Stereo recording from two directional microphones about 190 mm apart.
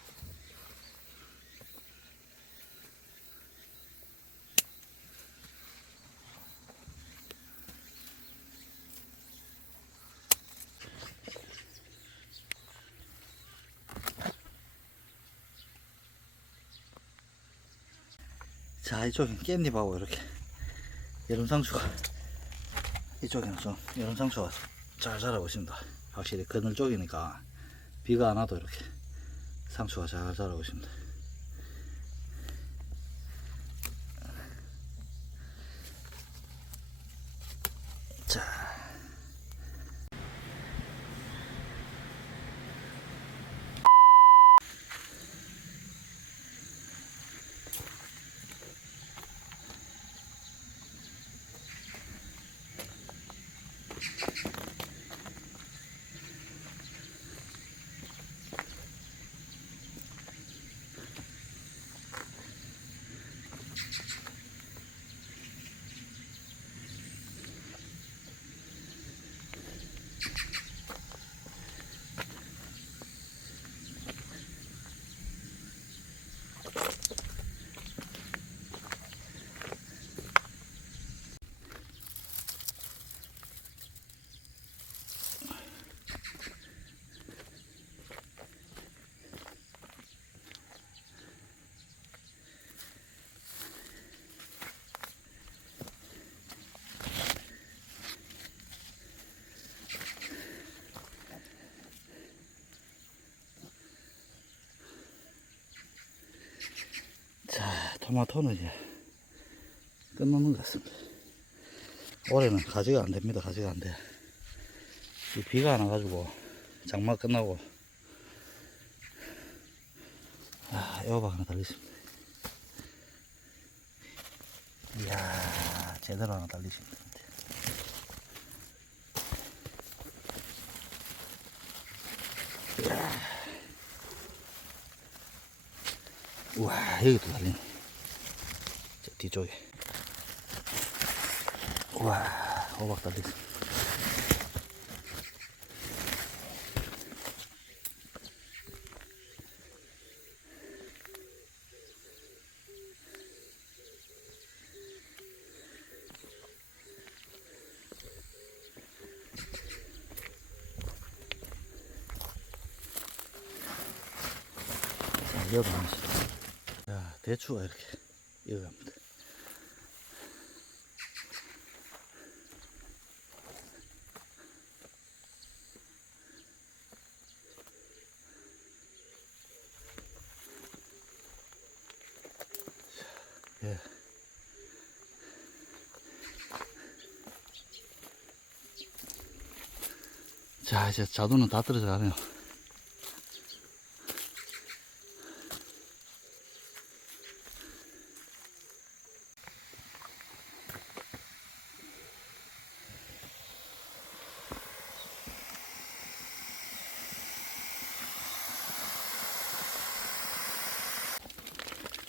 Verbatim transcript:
자, 이쪽엔 깻잎하고 이렇게 여름상추가, 이쪽에는 좀 여름상추가 잘 자라고 있습니다. 확실히 그늘 쪽이니까 비가 안 와도 이렇게 상추가 잘 자라고 있습니다. 자, 자, 토마토는 이제 끝나는 것 같습니다. 올해는 가지가 안 됩니다. 가지가 안 돼. 이 비가 안 와가지고 장마 끝나고, 아, 애호박 하나 달리십니다. 이야, 제대로 하나 달리십니다. 이야. 우와, 여기도 달리네. 저 뒤쪽에. 우와, 호박 달리네. 자, 이어도 하나씩. 자, 대추가 이렇게 이어갑니다. 예. 자, 이제 자두는 다 떨어져 가네요.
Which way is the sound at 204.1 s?
5° right (ahead or behind).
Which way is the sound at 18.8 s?
Centre (ahead or behind).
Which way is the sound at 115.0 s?
10° right (ahead or behind).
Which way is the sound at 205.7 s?
45° left (ahead or behind).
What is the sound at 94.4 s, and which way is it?
Walk, 5° left (ahead or behind).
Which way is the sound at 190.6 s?
5° left (ahead or behind).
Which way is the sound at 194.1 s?
10° right (ahead or behind).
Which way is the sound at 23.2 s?
15° right (ahead or behind).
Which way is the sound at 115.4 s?
10° left (ahead or behind).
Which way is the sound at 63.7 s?
30° right (ahead or behind).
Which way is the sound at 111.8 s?
Centre (ahead or behind).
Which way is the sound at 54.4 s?
Centre (ahead or behind).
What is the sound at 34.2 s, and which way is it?
Dog, 5° left (ahead or behind).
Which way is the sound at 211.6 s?
Centre (ahead or behind).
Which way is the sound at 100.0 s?
10° left (ahead or behind).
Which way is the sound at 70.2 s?
5° right (ahead or behind).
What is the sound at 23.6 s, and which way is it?
Speech, centre (ahead or behind).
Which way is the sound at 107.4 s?
5° left (ahead or behind).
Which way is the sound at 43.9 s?
60° left (ahead or behind).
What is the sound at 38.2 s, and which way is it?
Whispering, centre (ahead or behind).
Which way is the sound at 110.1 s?
10° right (ahead or behind).